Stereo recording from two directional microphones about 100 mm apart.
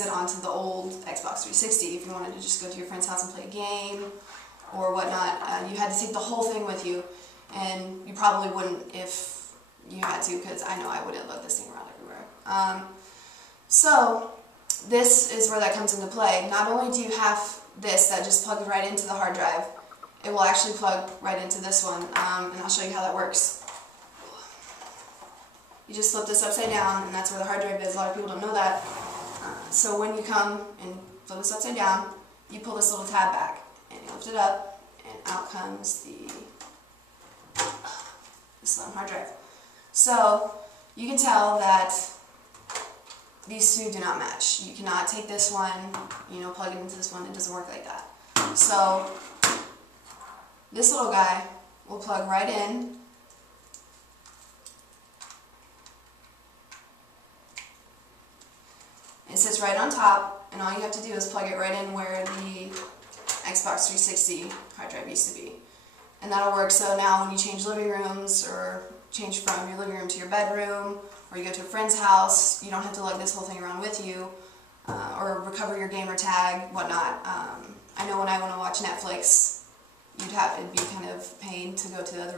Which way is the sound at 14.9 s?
35° right (ahead or behind).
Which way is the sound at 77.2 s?
25° right (ahead or behind).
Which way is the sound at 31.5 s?
30° right (ahead or behind).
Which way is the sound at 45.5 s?
30° right (ahead or behind).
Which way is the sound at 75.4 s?
25° right (ahead or behind).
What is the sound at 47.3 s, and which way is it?
A woman's voice, 30° right (ahead or behind).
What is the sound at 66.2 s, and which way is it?
A woman's voice, 40° right (ahead or behind).